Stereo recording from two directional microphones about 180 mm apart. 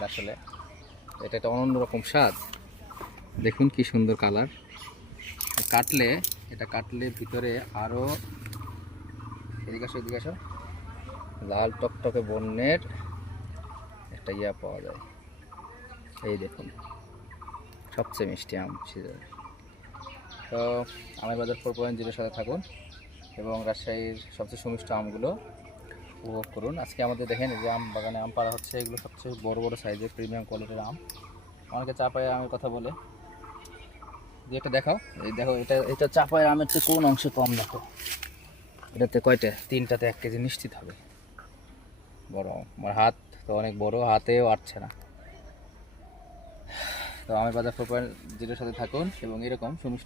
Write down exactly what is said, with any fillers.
আসলে এটা একটা অন্যরকম স্বাদ। দেখুন কি সুন্দর কালার। কাটলে এটা কাটলে ভিতরে আরও এদিকে আসো এদিকে আসো লাল টকটকে বর্ণের একটা ইয়া পাওয়া যায়। এই দেখুন সবচেয়ে মিষ্টি আম সিজন। তো আমের বাজার ফোর পয়েন্ট জিরোর সাথে থাকুন এবং রাজশাহীর সবচেয়ে সুমিষ্ট আমগুলো উপভোগ করুন। আজকে আমাদের দেখেন যে আম বাগানে আম পাড়া হচ্ছে, এগুলো সবচেয়ে বড় বড় সাইজের প্রিমিয়াম কোয়ালিটির আম। অনেকে চাপায়ের আমের কথা বলে, যে এটা দেখাও, এই দেখো এটা এটা চাপায়ের আমের চেয়ে কোন অংশে কম, দেখো এটাতে কয়টা, তিনটাতে এক কেজি নিশ্চিত হবে। বড় আমার হাত তো অনেক বড়, হাতেও আটছে না। তো আমের বাজার ফোর পয়েন্ট জিরোর সাথে থাকুন এবং এরকম সুমিষ্ট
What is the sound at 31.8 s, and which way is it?
Speech, 40° left (ahead or behind).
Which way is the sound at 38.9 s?
65° left (ahead or behind).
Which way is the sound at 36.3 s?
30° left (ahead or behind).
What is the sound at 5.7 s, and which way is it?
Speech, 55° left (ahead or behind).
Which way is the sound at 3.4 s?
60° left (ahead or behind).